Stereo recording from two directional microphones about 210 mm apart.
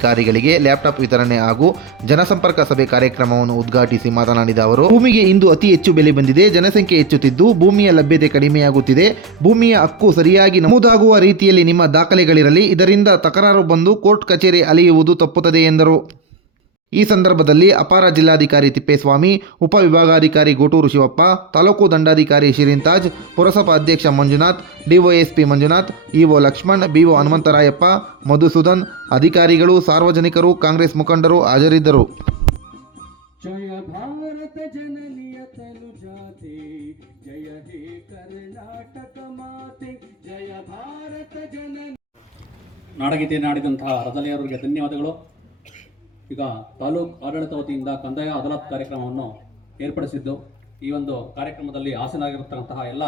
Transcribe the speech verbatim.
ಅಧಿಕಾರಿಗಳಿಗೆ ಲ್ಯಾಪ್ಟಾಪ್ ವಿತರಣೆ ಹಾಗೂ ಜನಸಂಪರ್ಕ ಸಭೆ ಕಾರ್ಯಕ್ರಮವನ್ನು ಉದ್ಘಾಟಿಸಿ ಮಾತನಾಡಿದ ಅವರು, ಭೂಮಿಗೆ ಇಂದು ಅತಿ ಹೆಚ್ಚು ಬೆಲೆ ಬಂದಿದೆ. ಜನಸಂಖ್ಯೆ ಹೆಚ್ಚುತ್ತಿದ್ದು ಭೂಮಿಯ ಲಭ್ಯತೆ ಕಡಿಮೆಯಾಗುತ್ತಿದೆ. ಭೂಮಿಯ ಹಕ್ಕು ಸರಿಯಾಗಿ ನಮೂದಾಗುವ ರೀತಿಯಲ್ಲಿ ನಿಮ್ಮ ದಾಖಲೆಗಳಿರಲಿ. ಇದರಿಂದ ತಕರಾರು ಬಂದು ಕೋರ್ಟ್ ಕಚೇರಿ ಅಲೆಯುವುದು ತಪ್ಪುತ್ತದೆ ಎಂದರು. ಈ ಸಂದರ್ಭದಲ್ಲಿ ಅಪಾರ ಜಿಲ್ಲಾಧಿಕಾರಿ ತಿಪ್ಪೇಸ್ವಾಮಿ, ಉಪವಿಭಾಗಾಧಿಕಾರಿ ಗೋಟೂರು ಶಿವಪ್ಪ, ತಾಲೂಕು ದಂಡಾಧಿಕಾರಿ ಶಿರೀನ್ತಾಜ್, ಪುರಸಭಾ ಅಧ್ಯಕ್ಷ Manjunath, DYSP Manjunath, EO Lakshman, BO Hanumantharayappa, Madhusudan, ಅಧಿಕಾರಿಗಳು, ಸಾರ್ವಜನಿಕರು, ಕಾಂಗ್ರೆಸ್ ಮುಖಂಡರು ಹಾಜರಿದ್ದರು. ಜಯ ಭಾರತ ಜನನಿಯ ತನು ಜಾತೆ, ಜಯ ಹೇ ಕರ್ನಾಟಕ ಮಾತೆ, ಜಯ ಭಾರತ ಜನನಿ. ನಾಡಗೀತೆಯನ್ನು ಆಡಿದಂತಹ ರಜಲಿಯವರಿಗೆ ಧನ್ಯವಾದಗಳು. ಈಗ ತಾಲೂಕು ಆಡಳಿತ ವತಿಯಿಂದ ಕಂದಾಯ ಅದಾಲತ್ ಕಾರ್ಯಕ್ರಮವನ್ನು ಏರ್ಪಡಿಸಿದ್ದು, ಈ ಒಂದು ಕಾರ್ಯಕ್ರಮದಲ್ಲಿ ಹಾಸನಾಗಿರತಕ್ಕಂತಹ ಎಲ್ಲ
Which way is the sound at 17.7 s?
50° right (ahead or behind).